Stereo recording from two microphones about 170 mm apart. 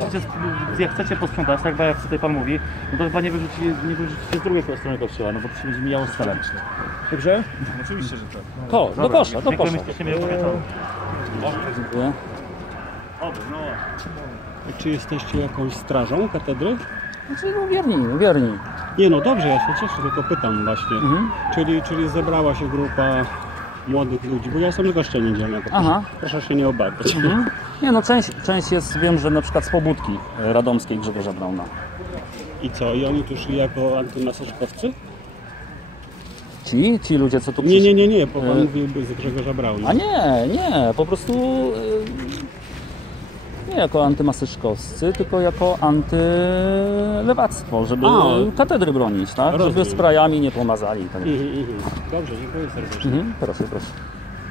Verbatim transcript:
Jak chcecie posprzątać, tak jak tutaj pan mówi, no to chyba nie wyrzucicie, nie wyrzucicie z drugiej strony kościoła, no bo to się będzie mijało z celem. Dobrze? Oczywiście, że tak. To, do kosza, do kosza. Dziękuję. Czy jesteście jakąś strażą katedry? Znaczy, no wierni, wierni. Nie no dobrze, ja się cieszę, tylko pytam właśnie. Mhm. Czyli, czyli zebrała się grupa młodych ludzi, bo ja jestem z gościa niedzielnego. Aha. Proszę się nie obawiać. Mhm. Nie no, część, część jest, wiem, że na przykład z Pobudki radomskiej Grzegorza Brauna. I co? I oni tu szli jako antymaseczkowcy? Ci? Ci ludzie, co tu przyszli? Nie, nie, nie, nie, bo pan y... mówił z Grzegorza Brauna. A nie, nie, po prostu nie jako antymaseczkowscy, tylko jako antylewactwo, żeby A. katedry bronić, tak? Rozumiem. Żeby sprayami nie pomazali. Tak. Mhm, mhm. Dobrze, dziękuję serdecznie. Mhm, proszę, proszę.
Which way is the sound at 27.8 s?
20° left (ahead or behind).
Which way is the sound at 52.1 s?
50° right (ahead or behind).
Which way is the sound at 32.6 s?
45° right (ahead or behind).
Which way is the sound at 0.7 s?
Centre (ahead or behind).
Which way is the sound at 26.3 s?
30° right (ahead or behind).